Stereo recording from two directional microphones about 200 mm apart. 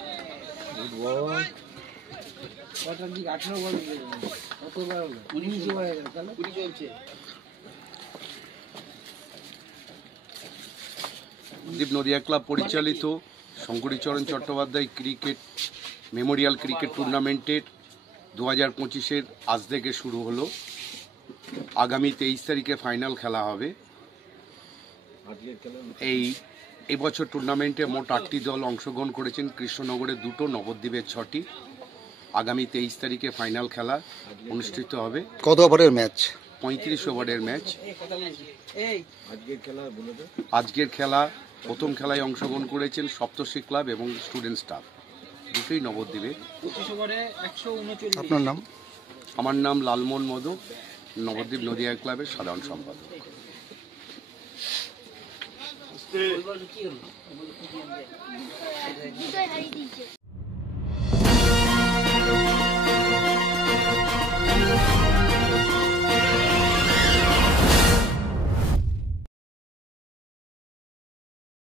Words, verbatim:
Good কত কি আঠারো বল কত বার হলো উনিশ বার হলো তাহলে কুড়ি চলছে দীপ নদিয়া ক্লাব পরিচালিত শঙ্করীচরণ চট্টোপাধ্যায় ক্রিকেট মেমোরিয়াল ক্রিকেট টুর্নামেন্টের দু হাজার পঁচিশের আজ থেকে শুরু হলো। আগামী তেইশ তারিখে ফাইনাল খেলা হবে। এই এবছর টুর্নামেন্টে মোট আটটি দল অংশগ্রহণ করেছেন, কৃষ্ণনগরের দুটো, নবদ্বীপের ছটি। আগামী তেইশ তারিখে ফাইনাল খেলা অনুষ্ঠিত হবে। কত ওভারের ম্যাচ? পঁয়ত্রিশ ওভারের ম্যাচ। আজকের খেলা প্রথম খেলায় অংশগ্রহণ করেছেন সপ্তর্ষি ক্লাব এবং স্টুডেন্ট স্টাফ, দুটোই নবদ্বীপে। আপনার নাম? আমার নাম লালমোহন মোদক, নবদ্বীপ নদিয়া ক্লাবের সাধারণ সম্পাদক।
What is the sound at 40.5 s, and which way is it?
Speech, 5° left (ahead or behind).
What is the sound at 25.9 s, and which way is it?
Speech, centre (ahead or behind).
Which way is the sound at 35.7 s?
Centre (ahead or behind).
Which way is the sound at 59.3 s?
40° left (ahead or behind).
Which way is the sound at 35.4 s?
15° left (ahead or behind).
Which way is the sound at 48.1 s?
5° left (ahead or behind).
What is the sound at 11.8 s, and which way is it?
Speech, 5° left (ahead or behind).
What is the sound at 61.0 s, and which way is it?
Music, centre (ahead or behind).